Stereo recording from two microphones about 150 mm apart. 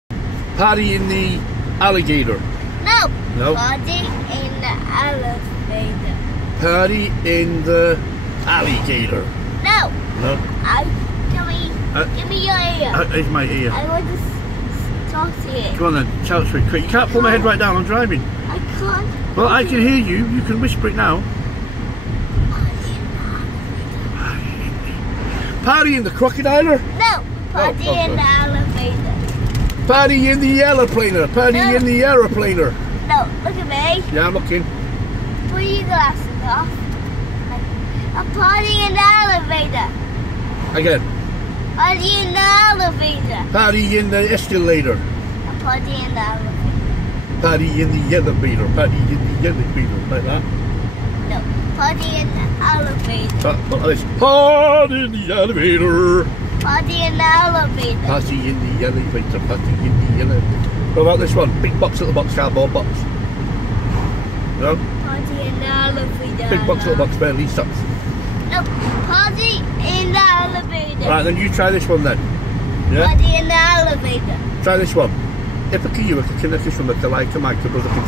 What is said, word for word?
Potty in the alligator. No. No. Potty in the alligator. Potty in the alligator. No. No. I give me uh, give me your ear. Uh, it's my ear. I want to talk to you. Come on then, shout straight quick. You can't pull my head right down. I'm driving. I can't. Well, I can hear you. You can whisper it now. Potty in the crocodiler? No. Potty oh, in the elevator. Potty in the aeroplaner. Potty no. in the aeroplaner. No, look at me. Yeah, I'm looking. Put your glasses off. A potty in the elevator. Again. Potty in the elevator. Potty in the escalator. A potty in the elevator. Potty in the elevator. Potty in the elevator. Like that? No. Potty in the elevator. Uh, potty in the elevator. Potty in the elevator. Potty in the elevator. Potty in the elevator. What about this one? Big box, little box, cardboard box. No? Potty in the elevator. Big box, little box, barely stops. No. Potty in the elevator. Right, then you try this one then. Yeah? Potty in the elevator. Try this one. Ipaka, you can connect this from the Kalika, Mike, the brother.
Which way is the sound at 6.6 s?
20° right (ahead or behind).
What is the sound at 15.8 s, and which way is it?
Speech, 10° right (ahead or behind).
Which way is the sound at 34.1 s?
25° right (ahead or behind).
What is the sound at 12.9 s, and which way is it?
Speech, 15° right (ahead or behind).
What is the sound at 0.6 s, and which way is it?
Speech, 20° right (ahead or behind).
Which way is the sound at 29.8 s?
25° right (ahead or behind).